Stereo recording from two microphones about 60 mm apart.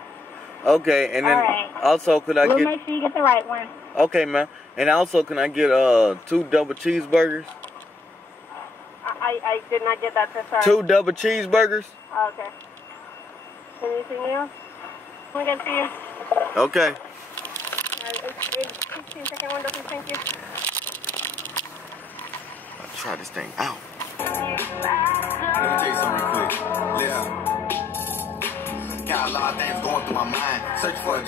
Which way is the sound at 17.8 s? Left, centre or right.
Left.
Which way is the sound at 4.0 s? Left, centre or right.
Centre.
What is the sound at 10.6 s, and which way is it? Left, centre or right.
Speech, centre.